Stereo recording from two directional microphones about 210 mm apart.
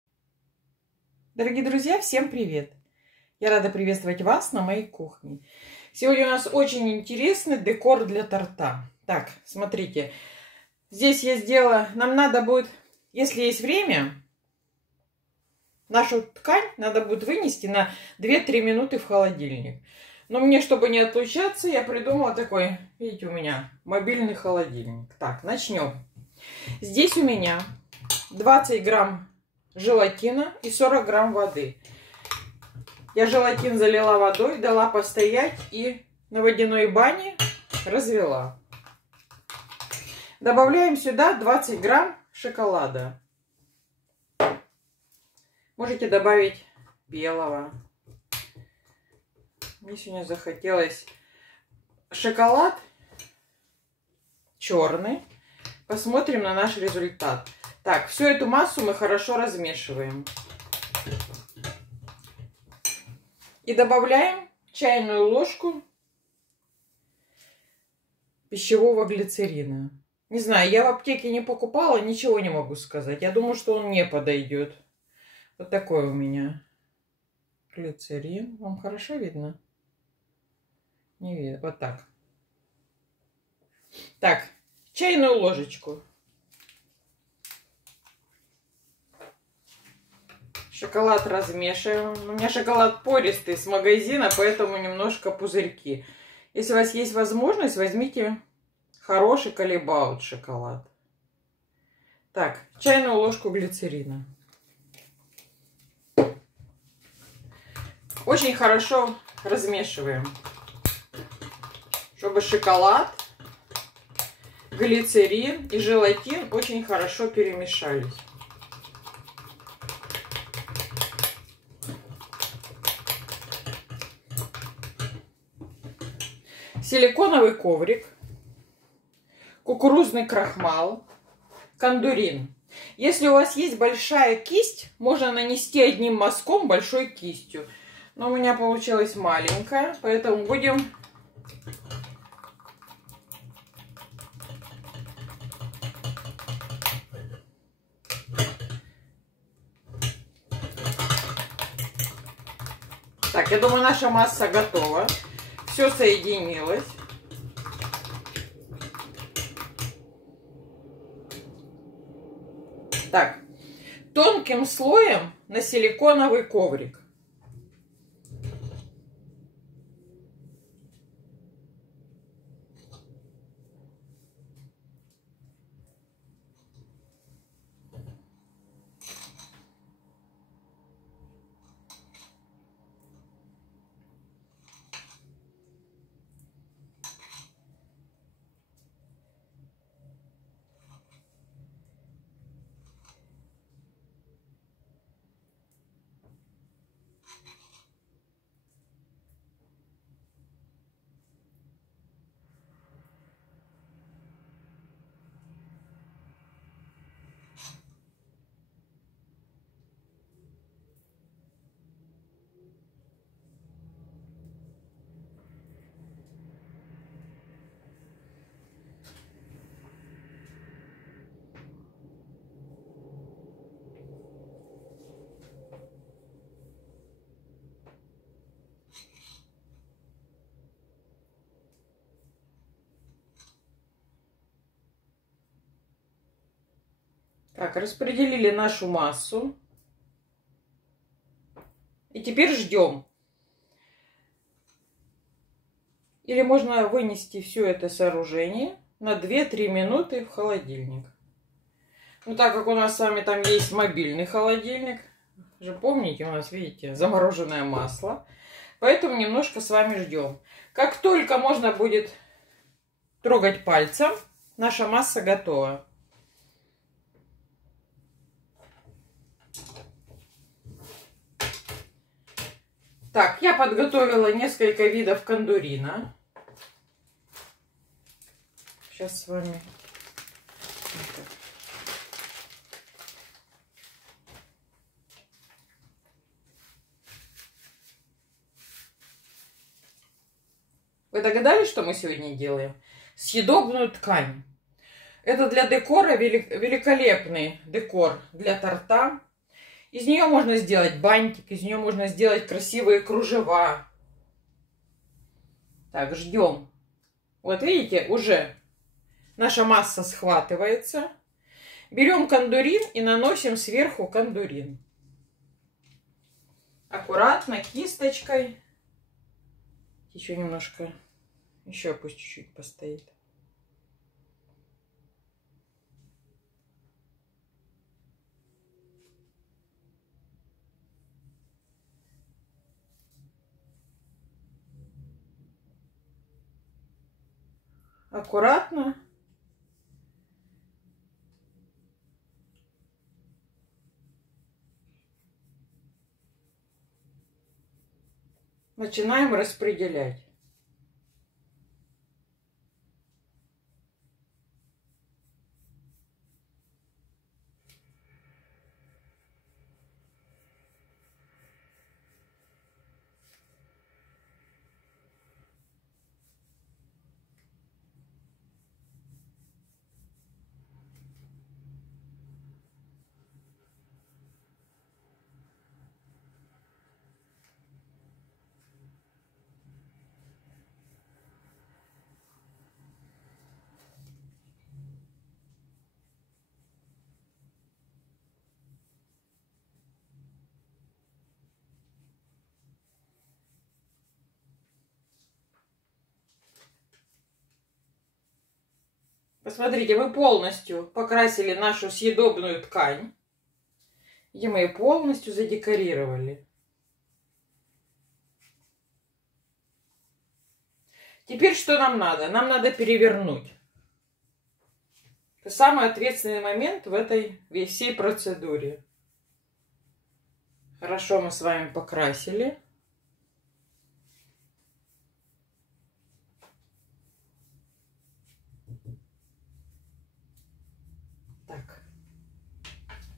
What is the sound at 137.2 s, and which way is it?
Speech, 15° right (ahead or behind).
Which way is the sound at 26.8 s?
25° right (ahead or behind).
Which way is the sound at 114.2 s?
10° left (ahead or behind).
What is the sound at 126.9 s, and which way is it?
Speech, 20° right (ahead or behind).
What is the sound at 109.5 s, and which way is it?
Speech, 5° right (ahead or behind).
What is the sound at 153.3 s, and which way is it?
Speech, 15° right (ahead or behind).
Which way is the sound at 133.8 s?
35° right (ahead or behind).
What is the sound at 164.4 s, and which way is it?
Speech, 35° right (ahead or behind).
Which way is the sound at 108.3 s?
Centre (ahead or behind).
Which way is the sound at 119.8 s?
10° left (ahead or behind).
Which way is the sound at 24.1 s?
20° right (ahead or behind).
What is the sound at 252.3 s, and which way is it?
Speech, 20° right (ahead or behind).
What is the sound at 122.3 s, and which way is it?
Typing, 10° left (ahead or behind).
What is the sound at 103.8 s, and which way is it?
Speech, 35° right (ahead or behind).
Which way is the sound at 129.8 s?
15° right (ahead or behind).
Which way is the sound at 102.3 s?
15° right (ahead or behind).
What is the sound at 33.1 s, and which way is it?
Speech, 5° right (ahead or behind).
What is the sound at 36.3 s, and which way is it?
Speech, 30° right (ahead or behind).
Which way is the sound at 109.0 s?
10° left (ahead or behind).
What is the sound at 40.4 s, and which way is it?
Speech, 15° right (ahead or behind).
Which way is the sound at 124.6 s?
10° left (ahead or behind).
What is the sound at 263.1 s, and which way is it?
Speech, 35° right (ahead or behind).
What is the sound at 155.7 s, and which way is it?
Speech, 10° right (ahead or behind).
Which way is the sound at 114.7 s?
5° right (ahead or behind).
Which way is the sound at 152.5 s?
10° left (ahead or behind).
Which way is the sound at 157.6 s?
10° left (ahead or behind).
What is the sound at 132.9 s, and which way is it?
Speech, 20° right (ahead or behind).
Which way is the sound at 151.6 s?
10° left (ahead or behind).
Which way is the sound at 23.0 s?
35° right (ahead or behind).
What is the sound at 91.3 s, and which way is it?
Speech, 5° right (ahead or behind).